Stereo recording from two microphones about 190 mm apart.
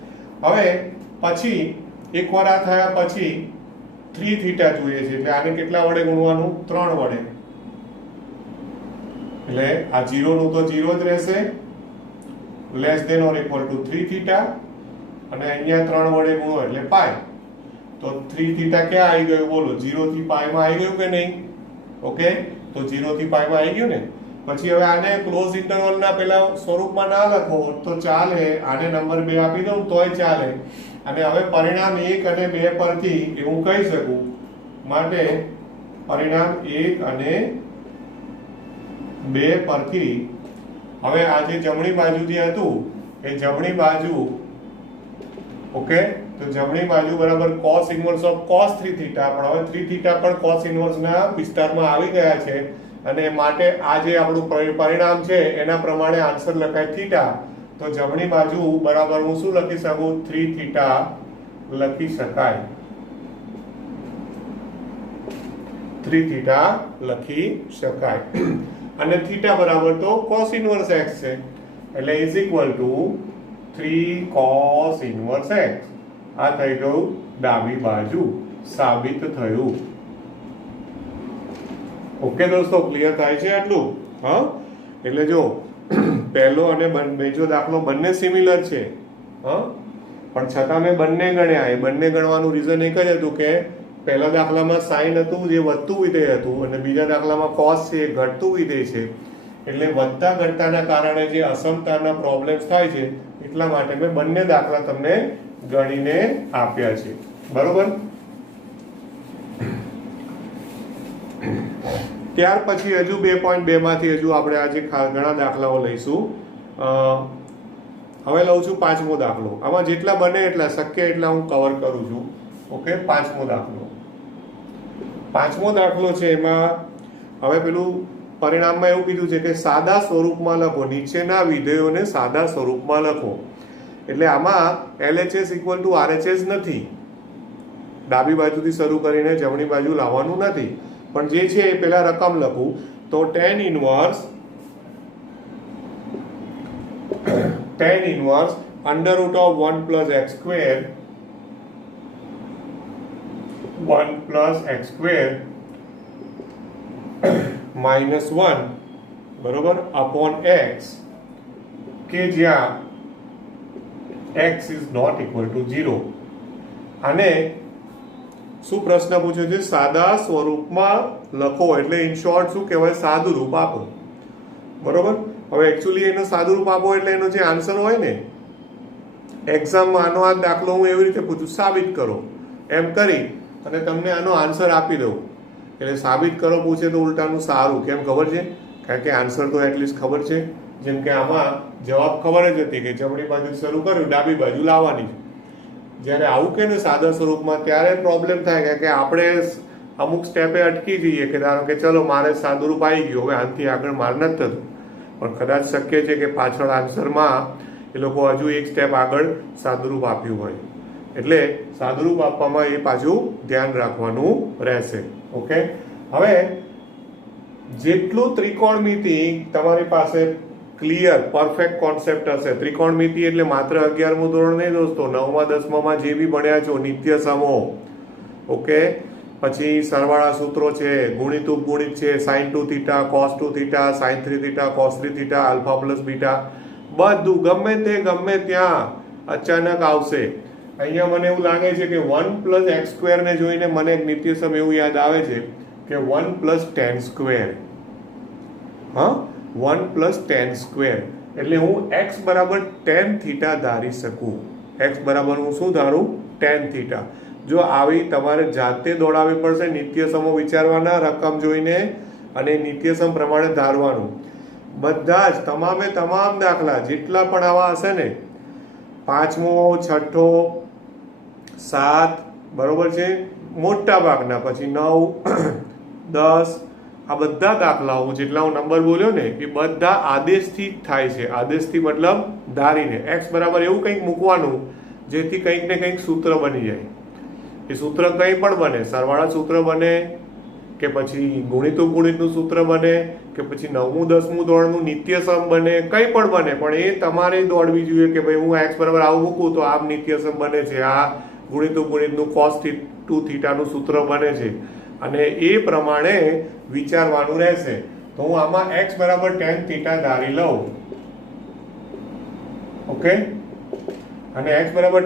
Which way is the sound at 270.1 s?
20° right (ahead or behind).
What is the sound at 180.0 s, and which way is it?
A man's voice, 15° right (ahead or behind).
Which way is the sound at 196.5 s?
30° right (ahead or behind).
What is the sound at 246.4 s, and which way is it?
A man's voice, 20° right (ahead or behind).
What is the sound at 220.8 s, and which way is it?
Speech, 15° right (ahead or behind).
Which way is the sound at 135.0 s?
20° right (ahead or behind).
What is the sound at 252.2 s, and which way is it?
A man's voice, 15° right (ahead or behind).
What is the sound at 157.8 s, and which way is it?
A man's voice, 20° right (ahead or behind).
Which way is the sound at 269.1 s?
15° right (ahead or behind).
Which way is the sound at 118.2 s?
30° right (ahead or behind).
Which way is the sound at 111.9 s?
20° right (ahead or behind).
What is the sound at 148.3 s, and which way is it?
A man's voice, 20° right (ahead or behind).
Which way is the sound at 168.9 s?
25° right (ahead or behind).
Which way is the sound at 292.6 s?
5° right (ahead or behind).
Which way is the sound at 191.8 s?
35° right (ahead or behind).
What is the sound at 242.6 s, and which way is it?
A man's voice, 20° right (ahead or behind).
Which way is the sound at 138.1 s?
20° right (ahead or behind).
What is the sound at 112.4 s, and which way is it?
Speech, 25° right (ahead or behind).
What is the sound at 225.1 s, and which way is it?
A man's voice, 10° right (ahead or behind).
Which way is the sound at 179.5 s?
15° right (ahead or behind).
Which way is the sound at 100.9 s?
30° right (ahead or behind).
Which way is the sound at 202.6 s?
10° right (ahead or behind).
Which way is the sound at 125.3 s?
20° right (ahead or behind).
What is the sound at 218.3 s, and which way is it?
Speech, 20° right (ahead or behind).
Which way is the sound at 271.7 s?
15° right (ahead or behind).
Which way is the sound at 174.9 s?
20° right (ahead or behind).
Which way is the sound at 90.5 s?
5° right (ahead or behind).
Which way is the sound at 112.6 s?
20° right (ahead or behind).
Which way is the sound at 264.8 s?
20° right (ahead or behind).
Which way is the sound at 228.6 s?
15° right (ahead or behind).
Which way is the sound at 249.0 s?
20° right (ahead or behind).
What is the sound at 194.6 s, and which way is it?
A man's voice, 35° right (ahead or behind).